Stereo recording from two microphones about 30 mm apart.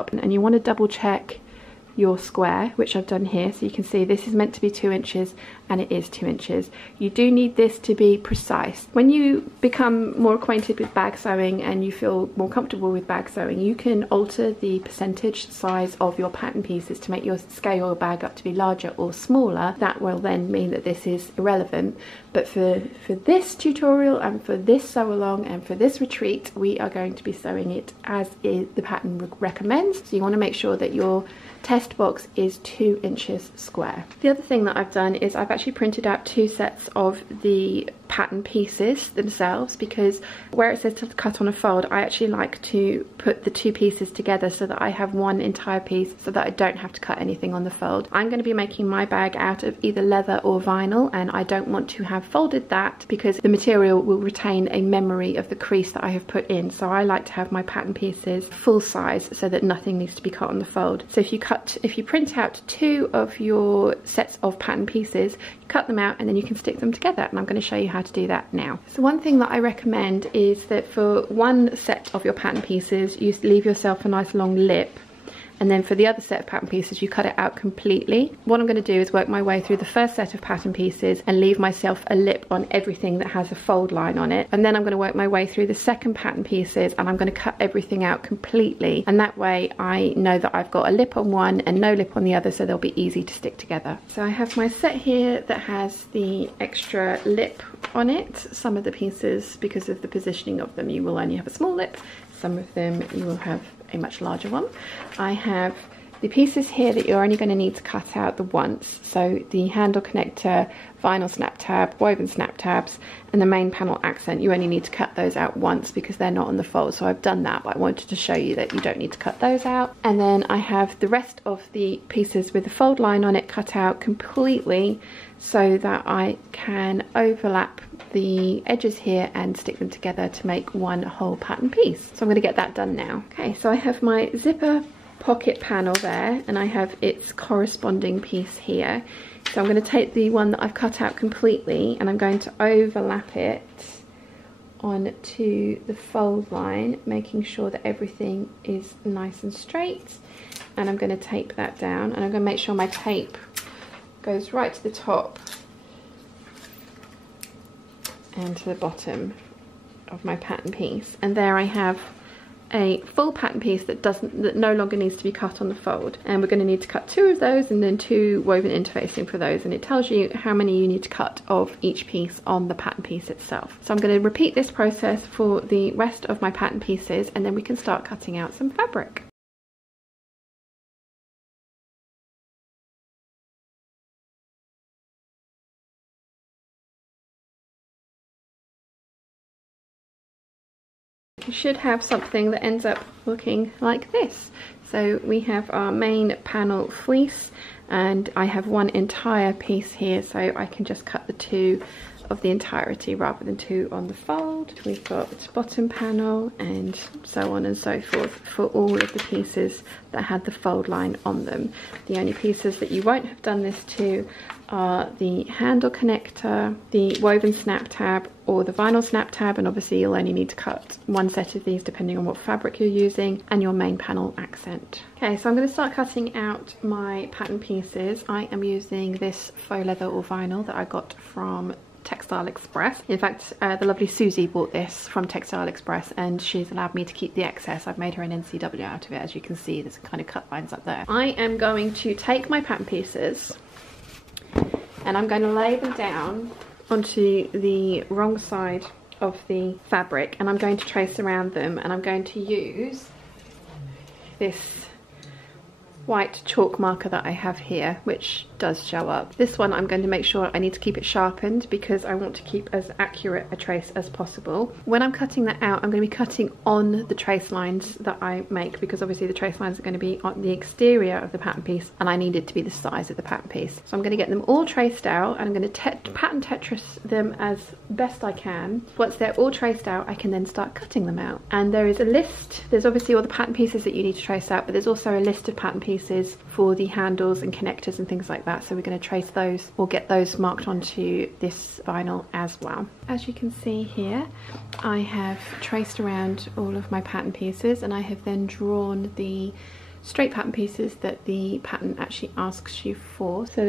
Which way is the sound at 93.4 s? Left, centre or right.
Right.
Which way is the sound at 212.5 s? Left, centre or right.
Right.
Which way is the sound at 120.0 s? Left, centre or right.
Right.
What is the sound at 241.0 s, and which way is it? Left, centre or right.
A woman's voice, right.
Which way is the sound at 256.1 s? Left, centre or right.
Right.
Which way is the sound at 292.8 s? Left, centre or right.
Centre.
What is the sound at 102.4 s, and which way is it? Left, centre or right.
A woman's voice, right.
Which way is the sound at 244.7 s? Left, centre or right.
Right.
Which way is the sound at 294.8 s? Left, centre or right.
Left.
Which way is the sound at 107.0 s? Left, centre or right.
Right.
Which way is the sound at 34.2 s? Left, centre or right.
Right.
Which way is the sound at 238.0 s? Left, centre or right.
Right.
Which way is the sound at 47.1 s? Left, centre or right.
Right.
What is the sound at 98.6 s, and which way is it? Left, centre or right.
Speech, right.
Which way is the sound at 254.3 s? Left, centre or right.
Right.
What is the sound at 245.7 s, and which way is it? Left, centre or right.
Speech, centre.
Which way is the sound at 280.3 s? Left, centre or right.
Right.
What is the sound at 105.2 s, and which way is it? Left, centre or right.
Speech, right.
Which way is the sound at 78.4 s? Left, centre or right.
Right.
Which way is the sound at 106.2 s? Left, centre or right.
Right.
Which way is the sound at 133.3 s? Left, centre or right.
Right.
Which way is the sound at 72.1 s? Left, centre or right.
Right.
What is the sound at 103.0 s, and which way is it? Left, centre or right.
Speech, centre.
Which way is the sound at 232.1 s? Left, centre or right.
Right.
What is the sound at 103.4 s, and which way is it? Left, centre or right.
Speech, right.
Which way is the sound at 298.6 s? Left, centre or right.
Centre.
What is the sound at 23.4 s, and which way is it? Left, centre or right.
Speech, centre.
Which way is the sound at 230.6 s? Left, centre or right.
Right.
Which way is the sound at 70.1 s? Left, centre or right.
Right.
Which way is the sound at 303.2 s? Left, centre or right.
Centre.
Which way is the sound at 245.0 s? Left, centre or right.
Right.